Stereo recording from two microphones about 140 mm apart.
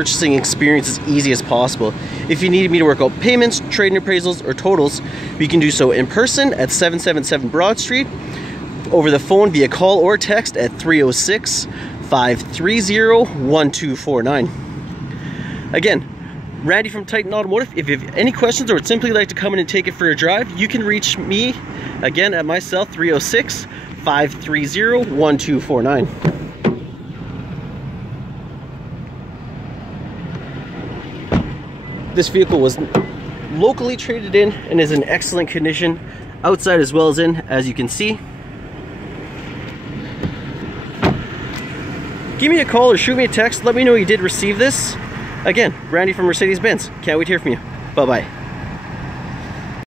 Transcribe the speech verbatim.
purchasing experience as easy as possible. If you need me to work out payments, trade and appraisals, or totals, we can do so in person at seven seventy-seven Broad Street, over the phone via call or text at three oh six, five three zero, one two four nine. Again, Randy from Titan Automotive. If you have any questions or would simply like to come in and take it for a drive, you can reach me again at my cell three oh six, five three zero, one two four nine. This vehicle was locally traded in and is in excellent condition, outside as well as in, as you can see. Give me a call or shoot me a text. Let me know you did receive this. Again, Randy from Mercedes-Benz. Can't wait to hear from you. Bye-bye.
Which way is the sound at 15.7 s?
5° left (ahead or behind).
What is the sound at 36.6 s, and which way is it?
Speech, 5° right (ahead or behind).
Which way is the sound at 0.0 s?
Centre (ahead or behind).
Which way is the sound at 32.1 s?
30° right (ahead or behind).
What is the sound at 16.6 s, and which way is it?
Speech, 10° left (ahead or behind).